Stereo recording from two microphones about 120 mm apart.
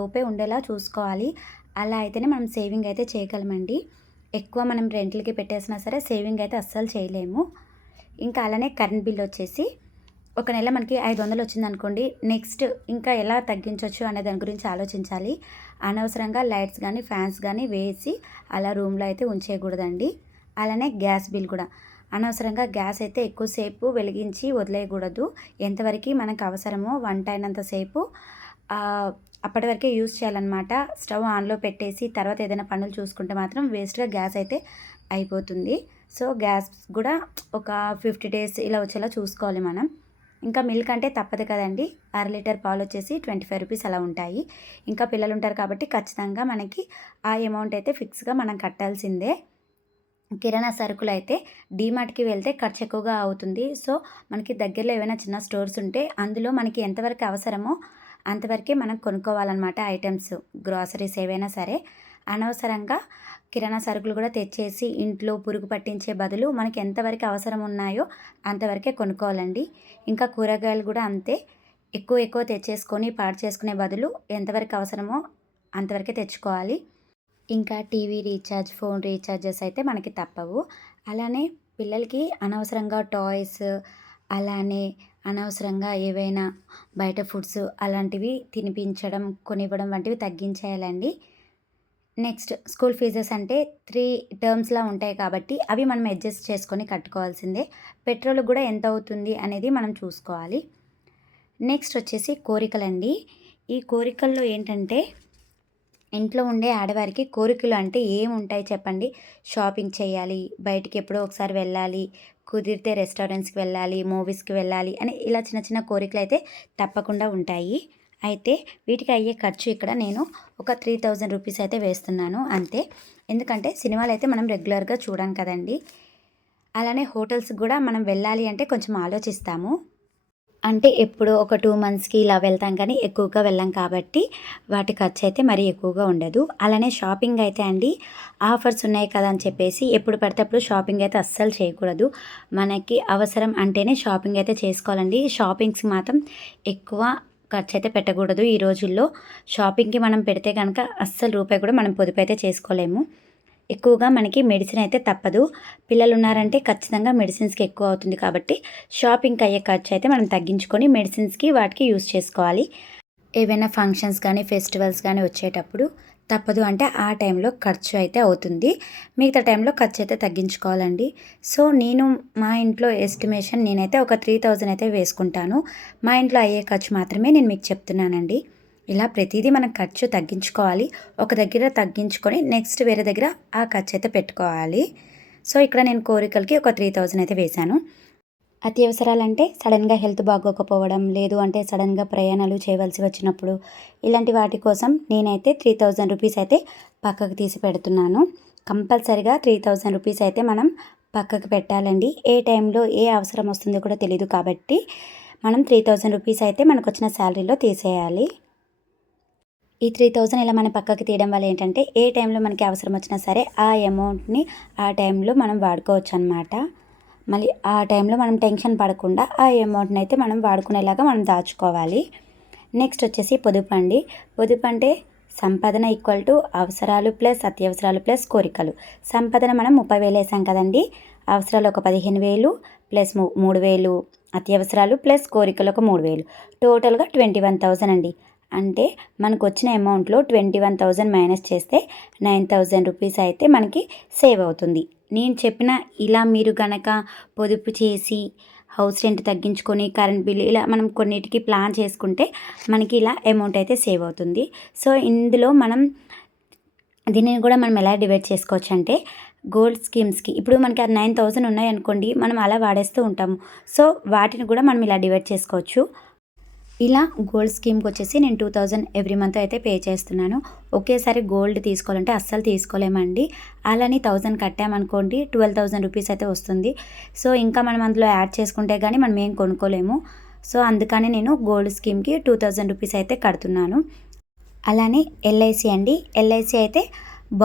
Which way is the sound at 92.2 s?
25° left (ahead or behind).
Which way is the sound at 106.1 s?
25° left (ahead or behind).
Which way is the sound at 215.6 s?
20° left (ahead or behind).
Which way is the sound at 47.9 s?
15° left (ahead or behind).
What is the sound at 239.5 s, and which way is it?
A woman's voice, 20° left (ahead or behind).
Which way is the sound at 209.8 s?
30° left (ahead or behind).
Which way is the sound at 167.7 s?
30° left (ahead or behind).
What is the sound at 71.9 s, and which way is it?
Speech, 20° left (ahead or behind).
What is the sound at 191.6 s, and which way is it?
A woman's voice, 25° left (ahead or behind).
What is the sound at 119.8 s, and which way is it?
A woman's voice, 30° left (ahead or behind).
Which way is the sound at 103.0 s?
45° left (ahead or behind).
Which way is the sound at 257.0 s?
15° left (ahead or behind).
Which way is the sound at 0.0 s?
20° left (ahead or behind).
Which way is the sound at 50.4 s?
20° left (ahead or behind).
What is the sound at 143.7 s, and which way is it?
Speech, 10° left (ahead or behind).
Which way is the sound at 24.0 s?
20° left (ahead or behind).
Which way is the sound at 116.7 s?
50° left (ahead or behind).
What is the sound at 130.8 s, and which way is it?
A woman's voice, 25° left (ahead or behind).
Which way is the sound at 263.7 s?
15° left (ahead or behind).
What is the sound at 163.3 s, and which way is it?
A woman's voice, 25° left (ahead or behind).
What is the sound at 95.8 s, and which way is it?
A woman's voice, 20° left (ahead or behind).